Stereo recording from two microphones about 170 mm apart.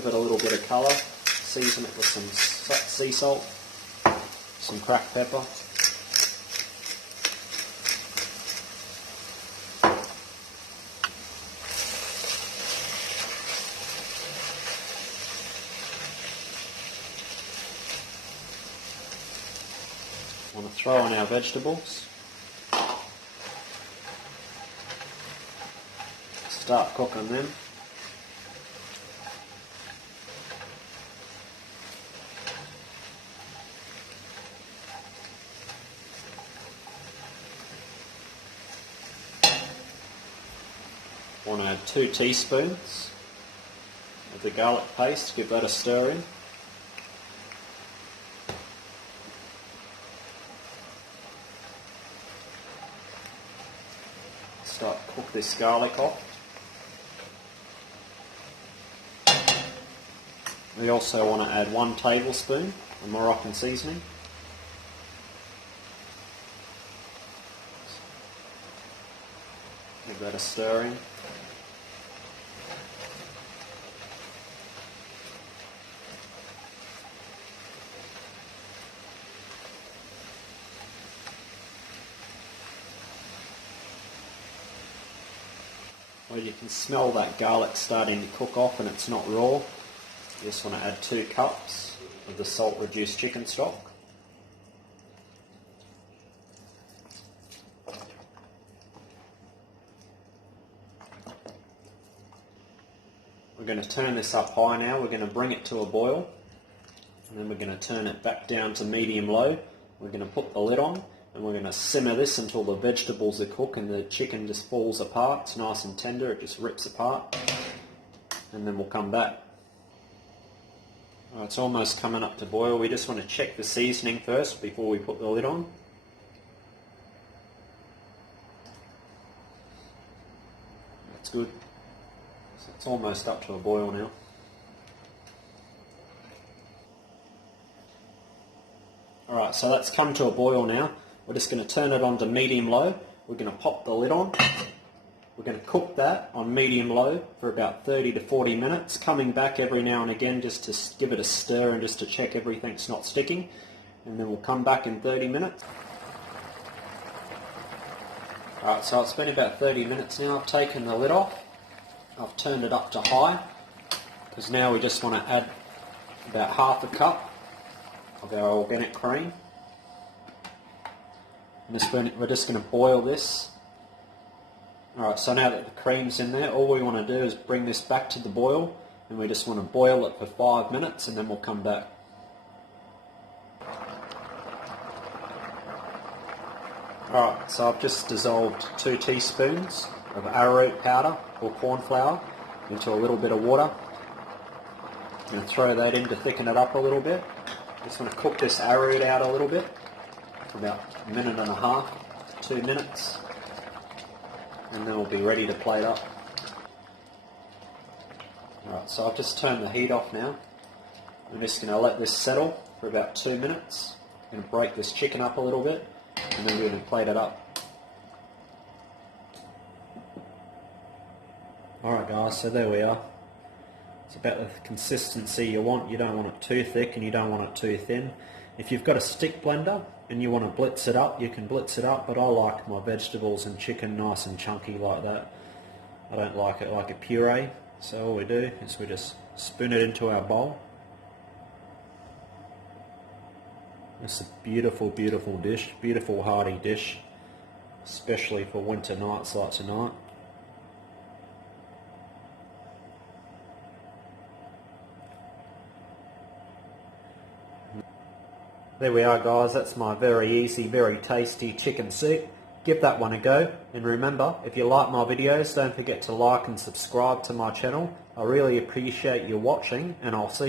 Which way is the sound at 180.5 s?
30° left (ahead or behind).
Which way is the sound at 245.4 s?
65° right (ahead or behind).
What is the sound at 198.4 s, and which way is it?
Speech, 25° left (ahead or behind).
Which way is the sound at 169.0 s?
30° left (ahead or behind).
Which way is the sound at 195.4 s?
30° left (ahead or behind).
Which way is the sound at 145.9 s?
30° left (ahead or behind).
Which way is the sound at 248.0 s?
45° right (ahead or behind).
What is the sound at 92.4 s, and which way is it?
Speech, 25° left (ahead or behind).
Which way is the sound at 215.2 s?
30° left (ahead or behind).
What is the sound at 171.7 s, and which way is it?
Speech, 30° left (ahead or behind).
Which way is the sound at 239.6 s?
70° right (ahead or behind).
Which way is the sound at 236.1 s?
55° right (ahead or behind).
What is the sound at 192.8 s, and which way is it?
Speech, 25° left (ahead or behind).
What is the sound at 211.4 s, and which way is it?
Speech, 30° left (ahead or behind).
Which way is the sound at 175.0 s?
30° left (ahead or behind).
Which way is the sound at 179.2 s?
30° left (ahead or behind).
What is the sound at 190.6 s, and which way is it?
Speech, 25° left (ahead or behind).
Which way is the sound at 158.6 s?
25° left (ahead or behind).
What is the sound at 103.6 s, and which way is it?
Speech, 25° left (ahead or behind).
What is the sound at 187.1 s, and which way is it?
Speech, 20° left (ahead or behind).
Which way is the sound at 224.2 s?
55° right (ahead or behind).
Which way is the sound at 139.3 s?
35° left (ahead or behind).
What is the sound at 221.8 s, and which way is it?
Speech, 50° right (ahead or behind).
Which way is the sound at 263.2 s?
25° right (ahead or behind).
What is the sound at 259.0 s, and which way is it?
Speech, 20° right (ahead or behind).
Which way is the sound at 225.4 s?
60° right (ahead or behind).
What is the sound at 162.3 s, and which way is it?
Speech, 25° left (ahead or behind).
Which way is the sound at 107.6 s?
25° left (ahead or behind).